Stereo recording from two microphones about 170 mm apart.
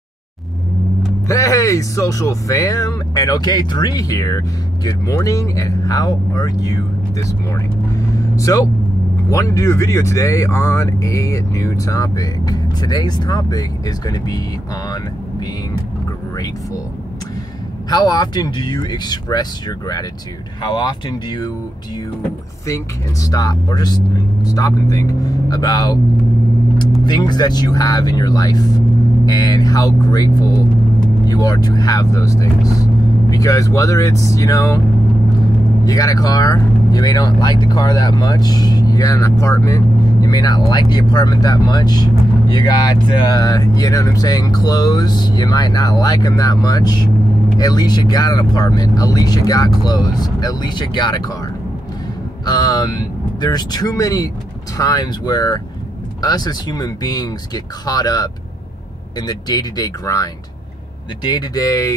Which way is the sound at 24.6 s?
20° left (ahead or behind).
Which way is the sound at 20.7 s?
25° left (ahead or behind).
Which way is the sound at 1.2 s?
20° left (ahead or behind).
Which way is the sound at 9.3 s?
20° left (ahead or behind).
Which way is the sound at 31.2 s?
20° left (ahead or behind).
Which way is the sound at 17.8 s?
25° left (ahead or behind).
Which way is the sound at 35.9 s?
20° left (ahead or behind).